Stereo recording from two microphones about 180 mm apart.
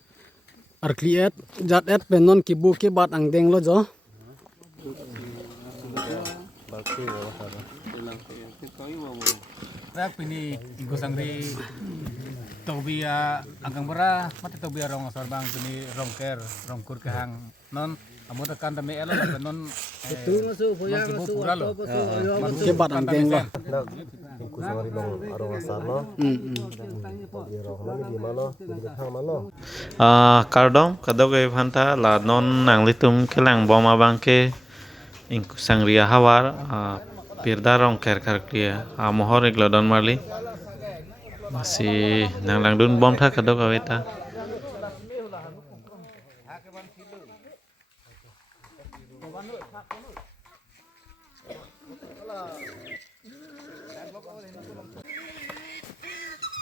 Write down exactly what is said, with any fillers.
Arkliet jat et penon kibu ki bat ang deng lo jo rak pini igosangri tobia agang bara mati tobia rong sorbang pini rongker rongkur kahang non amo tekan tame elo penon betul masu boya masu ki bat ang deng lo kusari long arong asar lo ah kardong kadoge phanta la non nanglitum kelang boma bangke ingku sangria hawar pirda rong ker karkria a mohor eglodon marli si nanglang dun bom tha kadok aweta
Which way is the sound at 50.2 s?
Centre (ahead or behind).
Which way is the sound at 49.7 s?
15° left (ahead or behind).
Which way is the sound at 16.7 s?
15° left (ahead or behind).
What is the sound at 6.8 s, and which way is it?
Stir, 10° right (ahead or behind).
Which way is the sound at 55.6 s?
70° left (ahead or behind).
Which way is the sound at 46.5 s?
Centre (ahead or behind).